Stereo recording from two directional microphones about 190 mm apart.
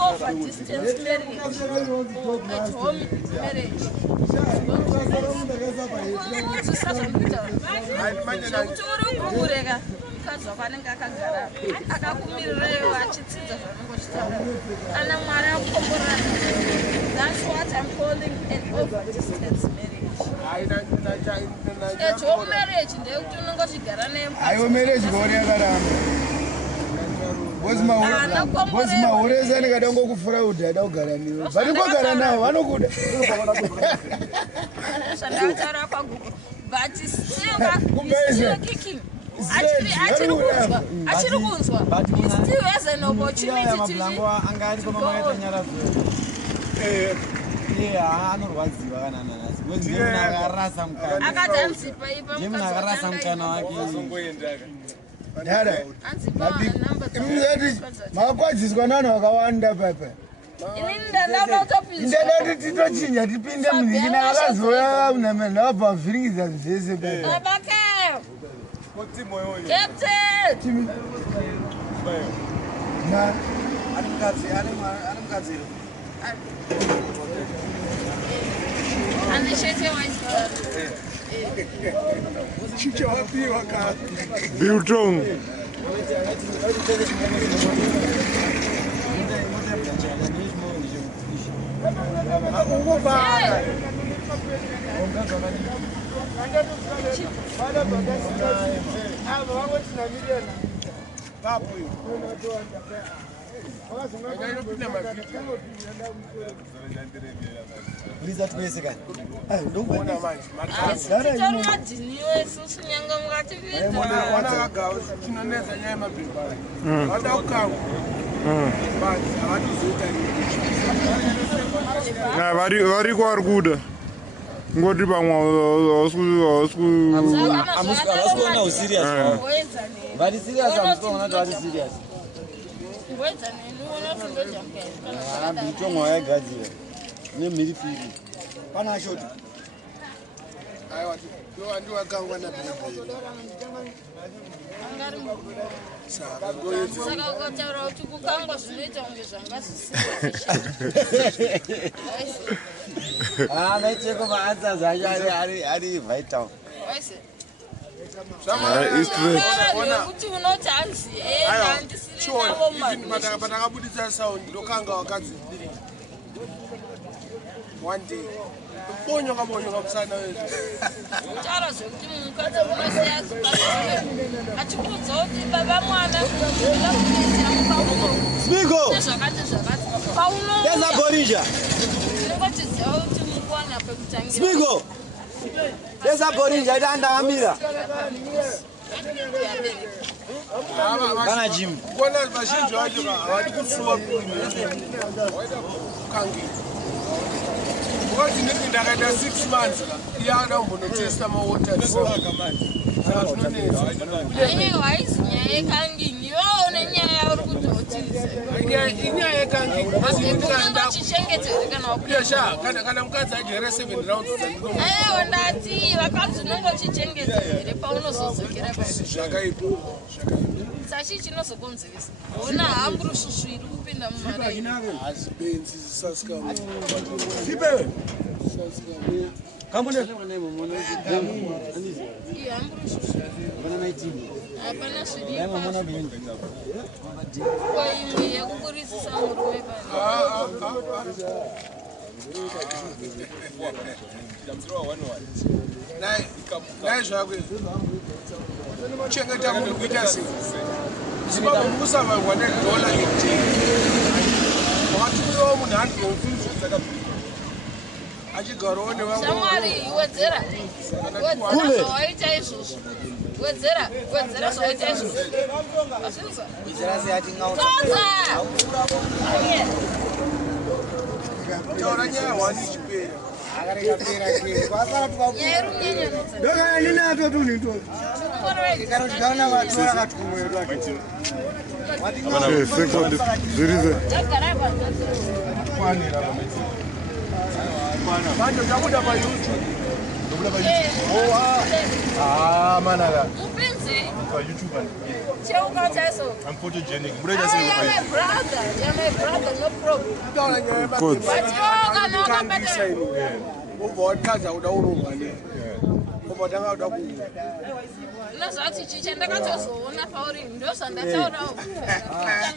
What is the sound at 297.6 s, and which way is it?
Speech, 15° left (ahead or behind).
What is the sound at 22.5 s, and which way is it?
Speech, 5° right (ahead or behind).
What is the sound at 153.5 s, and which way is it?
A man's voice, 15° right (ahead or behind).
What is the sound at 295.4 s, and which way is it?
Speech, 10° left (ahead or behind).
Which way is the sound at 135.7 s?
25° right (ahead or behind).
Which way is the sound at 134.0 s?
10° right (ahead or behind).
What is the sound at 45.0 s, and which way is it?
A man's voice, 30° right (ahead or behind).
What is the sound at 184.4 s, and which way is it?
Speech, 30° right (ahead or behind).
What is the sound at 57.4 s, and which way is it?
A man's voice, 40° right (ahead or behind).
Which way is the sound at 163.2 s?
10° left (ahead or behind).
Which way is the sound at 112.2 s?
10° right (ahead or behind).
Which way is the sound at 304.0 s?
5° left (ahead or behind).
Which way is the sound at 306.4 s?
5° left (ahead or behind).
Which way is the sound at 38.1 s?
40° right (ahead or behind).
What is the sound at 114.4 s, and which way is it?
Speech, 10° left (ahead or behind).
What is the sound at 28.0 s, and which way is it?
Speech, 5° right (ahead or behind).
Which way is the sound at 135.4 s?
10° right (ahead or behind).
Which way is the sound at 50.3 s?
25° right (ahead or behind).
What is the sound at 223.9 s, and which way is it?
A man's voice, 5° right (ahead or behind).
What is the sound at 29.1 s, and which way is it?
A man's voice, 35° right (ahead or behind).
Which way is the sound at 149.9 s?
5° left (ahead or behind).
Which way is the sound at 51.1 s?
10° right (ahead or behind).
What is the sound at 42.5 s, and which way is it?
Speech, 10° right (ahead or behind).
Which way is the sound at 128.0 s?
35° right (ahead or behind).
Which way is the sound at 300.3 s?
30° left (ahead or behind).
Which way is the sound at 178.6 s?
20° right (ahead or behind).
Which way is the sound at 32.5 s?
30° right (ahead or behind).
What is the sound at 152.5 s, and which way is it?
Speech, 5° left (ahead or behind).